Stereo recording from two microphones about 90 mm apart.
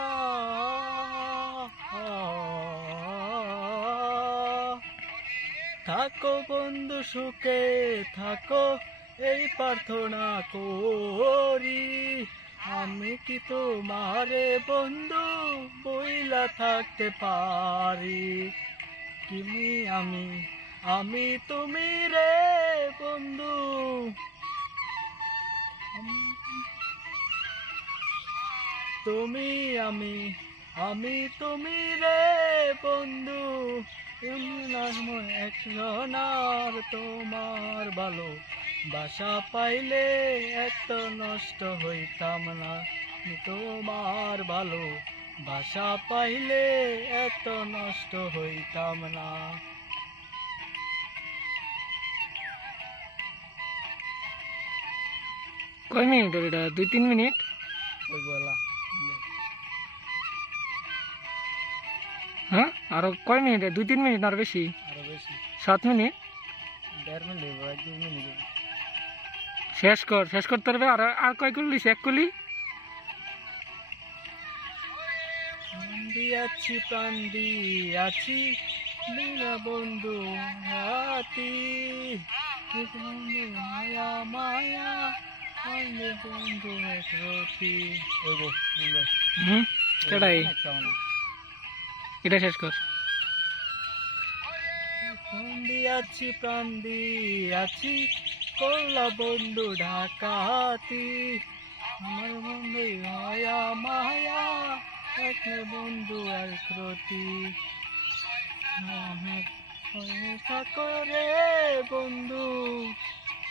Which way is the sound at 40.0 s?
50° right (ahead or behind).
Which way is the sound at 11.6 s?
55° right (ahead or behind).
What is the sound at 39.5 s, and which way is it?
Speech, 55° right (ahead or behind).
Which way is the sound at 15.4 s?
40° right (ahead or behind).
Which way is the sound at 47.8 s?
55° right (ahead or behind).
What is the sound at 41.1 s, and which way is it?
Music, 45° right (ahead or behind).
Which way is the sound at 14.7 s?
40° right (ahead or behind).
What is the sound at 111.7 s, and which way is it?
Speech, 50° right (ahead or behind).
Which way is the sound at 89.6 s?
35° right (ahead or behind).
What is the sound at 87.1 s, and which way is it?
Bird, 45° right (ahead or behind).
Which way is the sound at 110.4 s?
55° right (ahead or behind).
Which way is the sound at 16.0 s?
55° right (ahead or behind).